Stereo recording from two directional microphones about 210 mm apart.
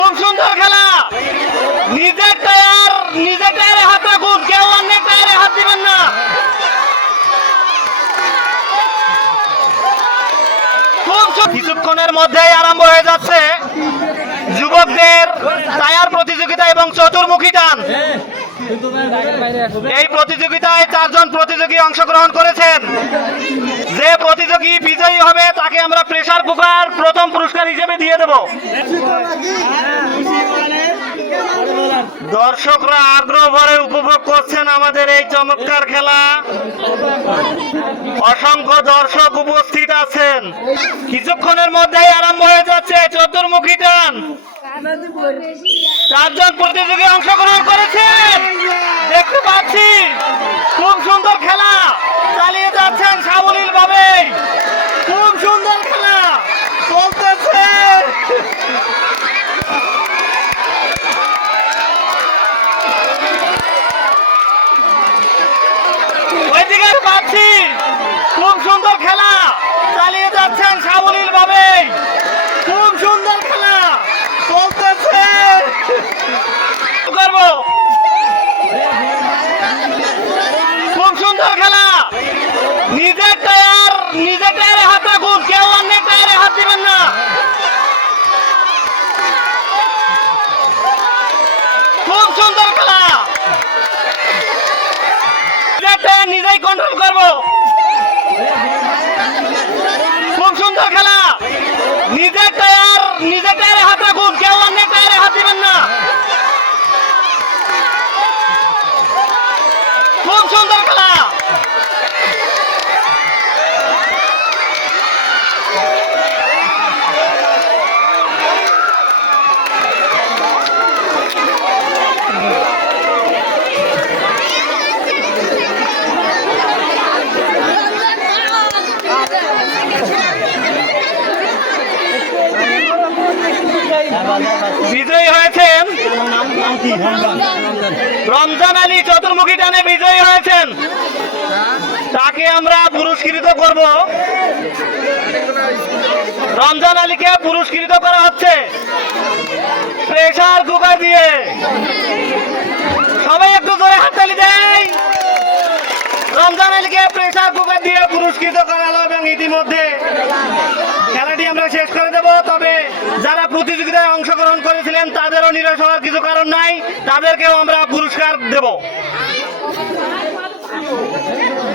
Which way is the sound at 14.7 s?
10° left (ahead or behind).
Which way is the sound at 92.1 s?
20° left (ahead or behind).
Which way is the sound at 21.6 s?
15° left (ahead or behind).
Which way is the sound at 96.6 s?
25° left (ahead or behind).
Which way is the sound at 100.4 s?
20° left (ahead or behind).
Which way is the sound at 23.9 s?
10° left (ahead or behind).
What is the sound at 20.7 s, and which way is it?
A man's voice, 15° left (ahead or behind).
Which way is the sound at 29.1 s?
40° right (ahead or behind).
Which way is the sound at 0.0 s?
20° left (ahead or behind).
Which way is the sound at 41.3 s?
35° left (ahead or behind).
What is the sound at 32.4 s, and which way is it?
A man's voice, 40° left (ahead or behind).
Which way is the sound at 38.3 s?
45° left (ahead or behind).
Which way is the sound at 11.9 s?
20° left (ahead or behind).